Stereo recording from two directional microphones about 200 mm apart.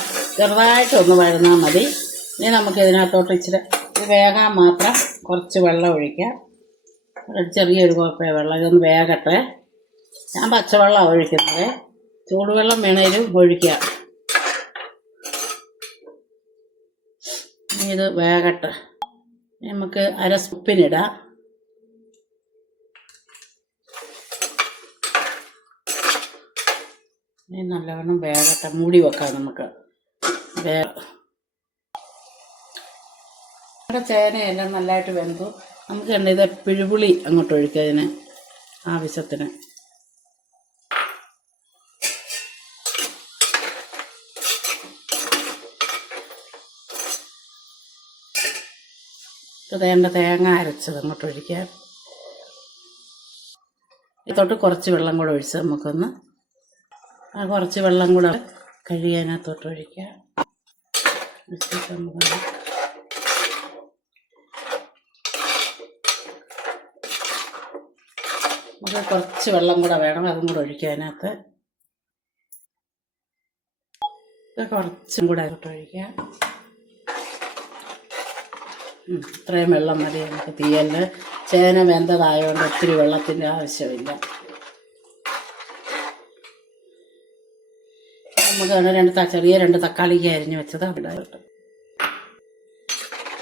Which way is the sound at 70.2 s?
25° right (ahead or behind).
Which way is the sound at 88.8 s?
25° right (ahead or behind).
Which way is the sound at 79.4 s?
30° right (ahead or behind).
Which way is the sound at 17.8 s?
25° right (ahead or behind).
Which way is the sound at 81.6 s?
35° right (ahead or behind).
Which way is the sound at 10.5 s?
30° right (ahead or behind).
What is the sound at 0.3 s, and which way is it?
Speech, 35° right (ahead or behind).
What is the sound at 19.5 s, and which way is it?
Speech, 30° right (ahead or behind).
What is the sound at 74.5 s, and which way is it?
A woman's voice, 25° right (ahead or behind).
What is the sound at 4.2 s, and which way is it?
Speech, 25° right (ahead or behind).